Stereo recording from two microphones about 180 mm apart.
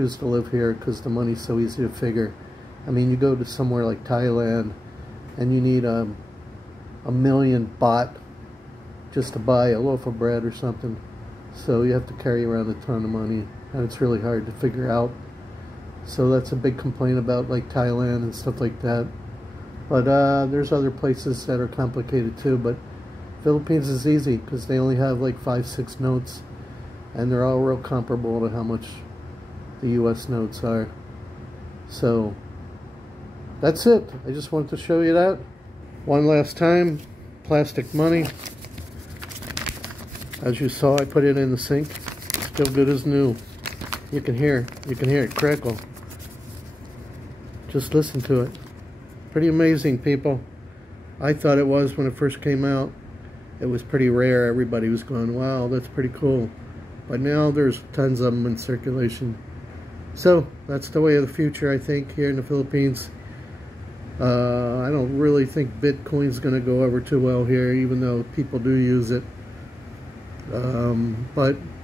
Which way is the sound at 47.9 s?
5° right (ahead or behind).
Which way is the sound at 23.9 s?
20° right (ahead or behind).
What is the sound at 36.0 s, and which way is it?
Speech, centre (ahead or behind).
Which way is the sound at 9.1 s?
20° right (ahead or behind).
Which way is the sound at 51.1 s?
10° right (ahead or behind).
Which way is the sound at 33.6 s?
20° right (ahead or behind).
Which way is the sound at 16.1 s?
20° right (ahead or behind).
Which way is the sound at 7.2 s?
20° right (ahead or behind).